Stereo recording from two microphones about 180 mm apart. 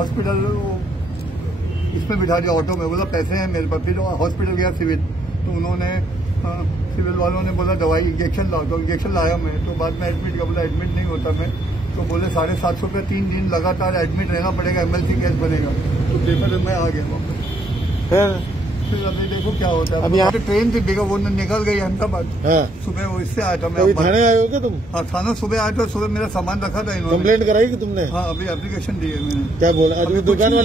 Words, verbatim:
Hospital इसमें बिठा दिया ऑटो में, बोला पैसे हैं मेरे पास। फिर हॉस्पिटल गया सिविल, तो उन्होंने सिविल वालों ने बोला दवाई इंजेक्शन लाओ, तो इंजेक्शन लाया मैं। तो बाद में एडमिट किया, बोला एडमिट नहीं होता मैं, तो बोले साढ़े सात सौ रुपये तीन दिन लगातार एडमिट रहना पड़ेगा, एमएलसी केस बनेगा। तो पेपर मैं आ गया वापस। फिर फिर अभी देखो क्या होता है। अब यहाँ पे ट्रेन थी बिगा, वो निकल गई अहमदाबाद। सुबह वो इससे आया था मैं। थाने आए हो क्या तुम? हाँ थाना सुबह आया था, सुबह मेरा सामान रखा था इन्होंने। कंप्लेंट कराई कि तुमने? हाँ अभी एप्लीकेशन दी है मैंने। क्या बोला दुकान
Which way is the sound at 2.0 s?
20° left (ahead or behind).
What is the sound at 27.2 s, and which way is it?
Speech, 45° right (ahead or behind).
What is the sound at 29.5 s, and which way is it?
Speech, 45° right (ahead or behind).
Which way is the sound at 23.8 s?
45° right (ahead or behind).